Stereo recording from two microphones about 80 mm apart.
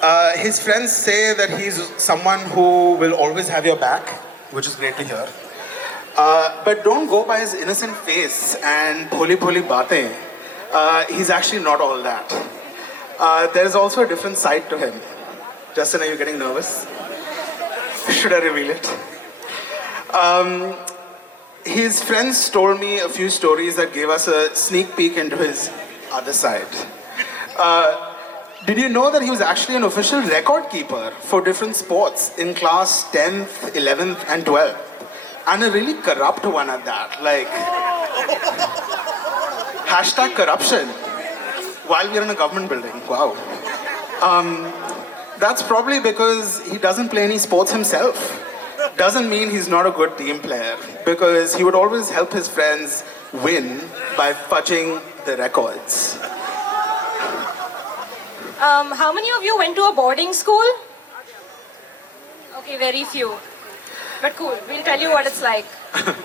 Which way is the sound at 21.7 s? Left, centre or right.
Left.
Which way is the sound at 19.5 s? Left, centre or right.
Left.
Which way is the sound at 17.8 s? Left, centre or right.
Left.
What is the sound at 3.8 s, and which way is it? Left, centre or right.
A man's voice, right.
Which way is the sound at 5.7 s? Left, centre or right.
Centre.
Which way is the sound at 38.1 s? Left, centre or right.
Right.